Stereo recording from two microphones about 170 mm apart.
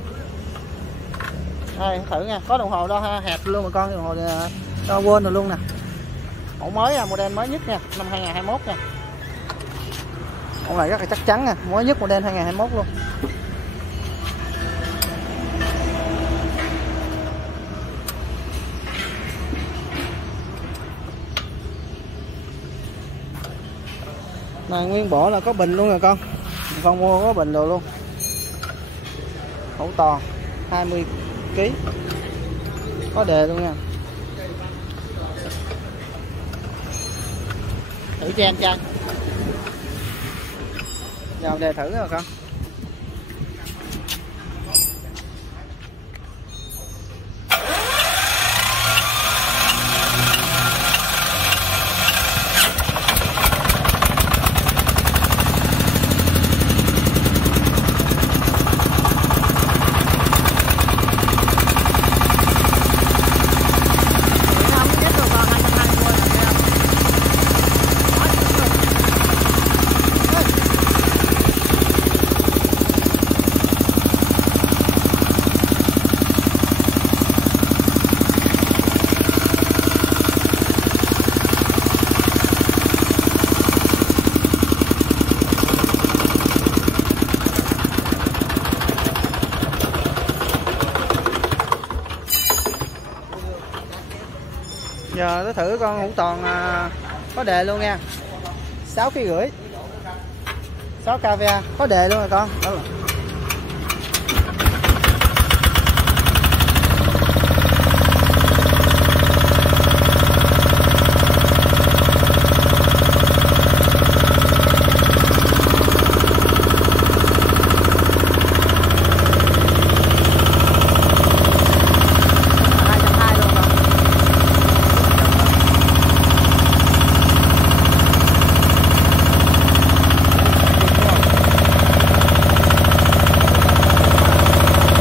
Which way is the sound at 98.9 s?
20° right (ahead or behind).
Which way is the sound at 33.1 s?
40° right (ahead or behind).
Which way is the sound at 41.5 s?
15° right (ahead or behind).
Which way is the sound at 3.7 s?
20° right (ahead or behind).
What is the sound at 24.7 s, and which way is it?
Speech, 35° right (ahead or behind).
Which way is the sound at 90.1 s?
20° right (ahead or behind).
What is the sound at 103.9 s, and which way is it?
Engine, centre (ahead or behind).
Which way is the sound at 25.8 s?
60° right (ahead or behind).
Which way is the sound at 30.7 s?
40° right (ahead or behind).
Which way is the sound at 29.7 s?
20° right (ahead or behind).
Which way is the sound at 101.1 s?
15° right (ahead or behind).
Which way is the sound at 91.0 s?
35° right (ahead or behind).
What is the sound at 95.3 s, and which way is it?
Speech, centre (ahead or behind).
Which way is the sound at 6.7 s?
15° right (ahead or behind).